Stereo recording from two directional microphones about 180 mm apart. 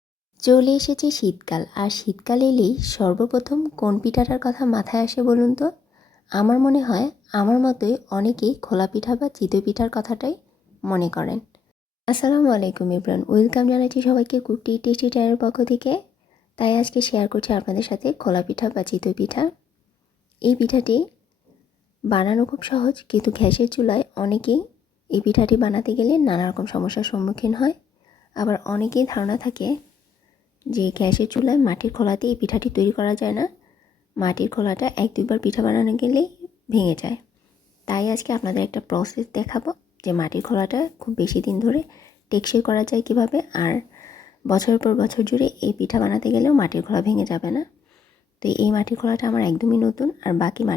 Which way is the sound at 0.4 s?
25° left (ahead or behind).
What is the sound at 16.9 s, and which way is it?
Speech, 25° left (ahead or behind).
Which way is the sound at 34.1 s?
20° left (ahead or behind).